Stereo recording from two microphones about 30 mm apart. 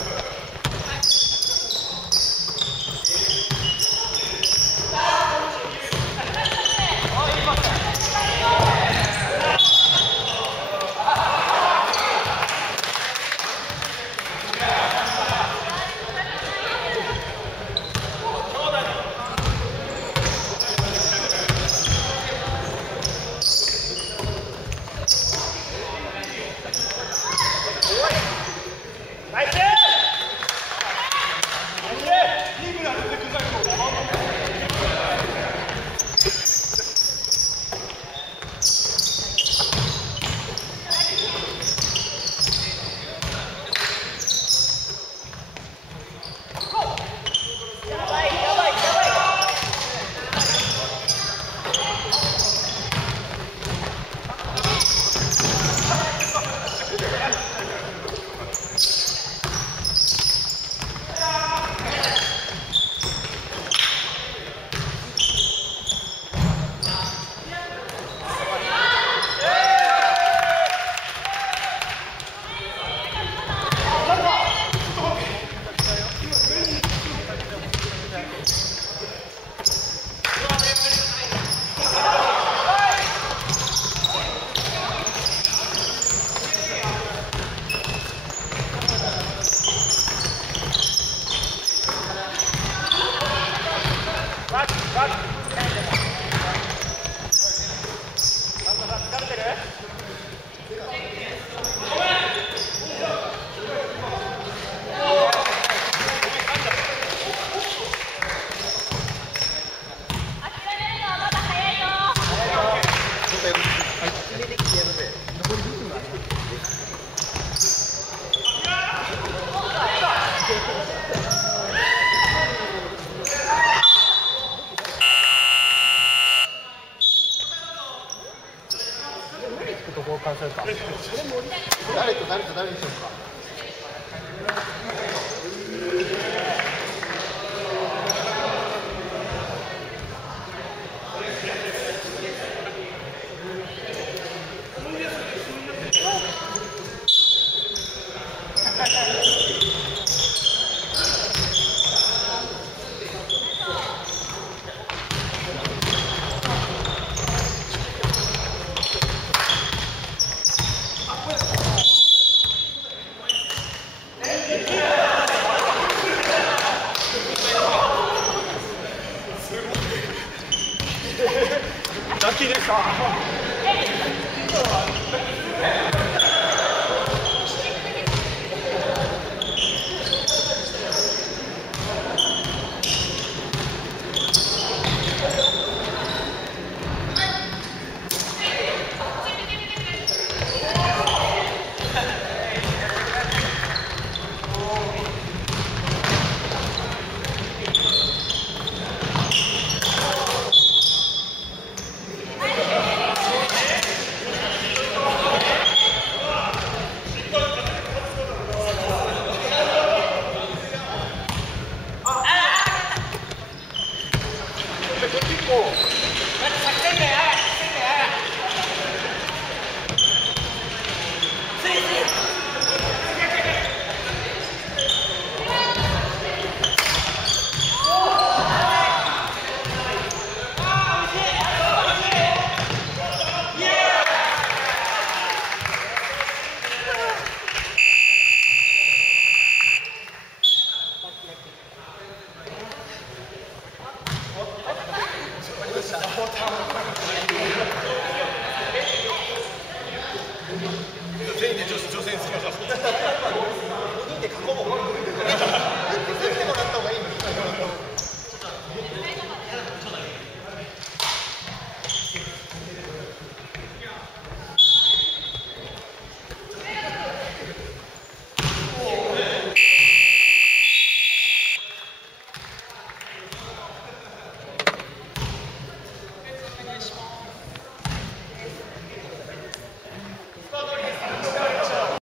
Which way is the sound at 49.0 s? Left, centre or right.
Centre.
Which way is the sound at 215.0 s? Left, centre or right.
Centre.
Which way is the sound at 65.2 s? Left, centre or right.
Centre.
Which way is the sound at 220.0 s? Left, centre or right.
Centre.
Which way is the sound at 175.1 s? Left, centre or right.
Right.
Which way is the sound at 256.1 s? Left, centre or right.
Centre.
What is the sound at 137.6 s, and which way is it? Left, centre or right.
Basketball bounce, centre.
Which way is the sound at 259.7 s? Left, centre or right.
Centre.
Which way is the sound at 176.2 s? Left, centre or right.
Right.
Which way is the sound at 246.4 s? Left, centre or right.
Centre.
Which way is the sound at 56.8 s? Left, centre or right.
Centre.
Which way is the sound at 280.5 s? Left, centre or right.
Right.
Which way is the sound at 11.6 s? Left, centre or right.
Centre.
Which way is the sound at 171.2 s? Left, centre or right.
Right.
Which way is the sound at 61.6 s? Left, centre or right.
Centre.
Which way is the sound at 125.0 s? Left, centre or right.
Centre.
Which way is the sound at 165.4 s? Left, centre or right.
Centre.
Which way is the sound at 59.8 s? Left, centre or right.
Right.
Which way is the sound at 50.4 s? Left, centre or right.
Centre.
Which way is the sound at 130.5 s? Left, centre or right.
Centre.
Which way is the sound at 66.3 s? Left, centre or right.
Centre.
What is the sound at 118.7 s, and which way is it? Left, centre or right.
Basketball bounce, centre.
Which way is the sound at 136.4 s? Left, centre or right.
Left.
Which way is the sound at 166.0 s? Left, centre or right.
Centre.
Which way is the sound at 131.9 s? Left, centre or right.
Left.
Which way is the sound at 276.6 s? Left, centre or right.
Left.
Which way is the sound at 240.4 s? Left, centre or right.
Centre.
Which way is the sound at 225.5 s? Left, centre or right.
Right.